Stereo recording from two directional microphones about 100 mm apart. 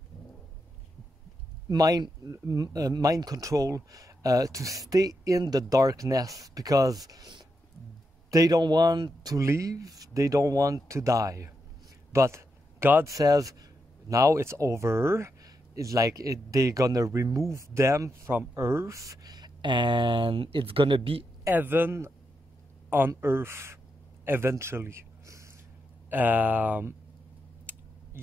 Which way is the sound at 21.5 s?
20° right (ahead or behind).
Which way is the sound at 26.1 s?
15° right (ahead or behind).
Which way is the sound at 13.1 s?
35° right (ahead or behind).